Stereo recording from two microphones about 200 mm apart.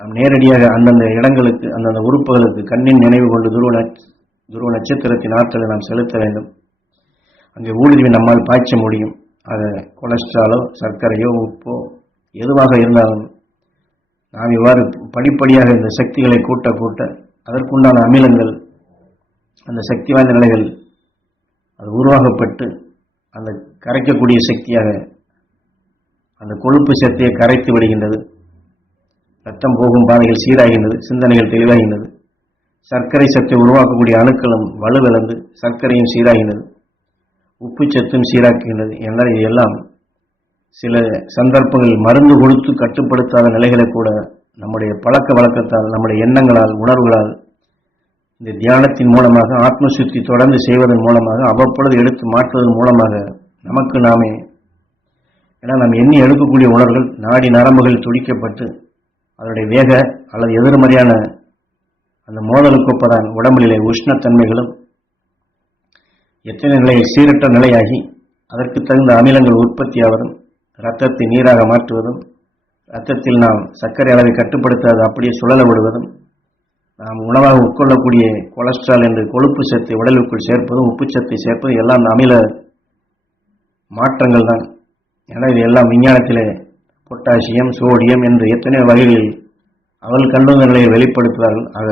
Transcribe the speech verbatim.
நாம் நேரடியாக அந்தந்த இடங்களுக்கு அந்தந்த உறுப்புகளுக்கு கண்ணின் நினைவு கொண்டு துருவ துருவ நட்சத்திரத்தின் ஆற்றலை நாம் செலுத்த வேண்டும். அங்கே ஊடுருவி நம்மால் பாய்ச்ச முடியும். அது கொலஸ்ட்ராலோ சர்க்கரையோ உப்போ எதுவாக இருந்தாலும் நாம் இவ்வாறு படிப்படியாக இந்த சக்திகளை கூட்ட கூட்ட அதற்குண்டான அமிலங்கள் அந்த சக்தி வாய்ந்த நிலைகள் அது உருவாகப்பட்டு அந்த கரைக்கக்கூடிய சக்தியாக அந்த கொழுப்பு சக்தியை கரைத்து விடுகின்றது. ரத்தம் போகும் பாதைகள் சீராகின்றது, சிந்தனைகள் தெளிவாகின்றது. சர்க்கரை சத்தை உருவாக்கக்கூடிய அணுக்களும் வலுவிழந்து சர்க்கரையும் சீராகின்றது, உப்பு சத்தும் சீராக்குகின்றது. என்றால் இதெல்லாம் சில சந்தர்ப்பங்கள் மருந்து கொடுத்து கட்டுப்படுத்தாத நிலைகளை கூட நம்முடைய பழக்க வழக்கத்தால், நம்முடைய எண்ணங்களால், உணர்வுகளால், இந்த தியானத்தின் மூலமாக ஆத்ம சுத்தி தொடர்ந்து செய்வதன் மூலமாக அவ்வப்பொழுது எடுத்து மாற்றுவதன் மூலமாக நமக்கு நாமே, ஏன்னா நாம் எண்ணி எடுக்கக்கூடிய உணர்வுகள் நாடி நரம்புகள் துடிக்கப்பட்டு அதனுடைய வேக அல்லது எதிர்மறையான அந்த மோதலுக்கொப்பதான் உடம்பிலே உஷ்ணத்தன்மைகளும் எத்தனை நிலையில் சீரற்ற நிலையாகி அதற்கு தகுந்த அமிலங்கள் உற்பத்தியாவதும் இரத்தத்தை நீராக மாற்றுவதும் இரத்தத்தில் நாம் சர்க்கரை அளவை கட்டுப்படுத்தாது அப்படியே சுழல விடுவதும் நாம் உணவாக உட்கொள்ளக்கூடிய கொலஸ்ட்ரால் என்று கொழுப்பு சத்தை உடலுக்குள் சேர்ப்பதும் உப்பு சத்தை சேர்ப்பதும் எல்லாம் அமில மாற்றங்கள் தான். ஏன்னா இது எல்லாம் விஞ்ஞானத்திலே பொட்டாசியம் சோடியம் என்று எத்தனை வகைகளில் அவர்கள் கண்டுள்ள நிலையை வெளிப்படுத்துவார்கள். ஆக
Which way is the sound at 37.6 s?
5° right (ahead or behind).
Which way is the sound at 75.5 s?
15° left (ahead or behind).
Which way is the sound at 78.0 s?
Centre (ahead or behind).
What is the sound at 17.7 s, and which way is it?
A man's voice, 15° right (ahead or behind).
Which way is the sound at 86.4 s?
10° left (ahead or behind).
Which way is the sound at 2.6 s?
Centre (ahead or behind).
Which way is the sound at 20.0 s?
10° right (ahead or behind).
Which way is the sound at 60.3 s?
10° right (ahead or behind).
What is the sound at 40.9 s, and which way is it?
Speech, 5° right (ahead or behind).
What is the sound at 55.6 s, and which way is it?
A man's voice, centre (ahead or behind).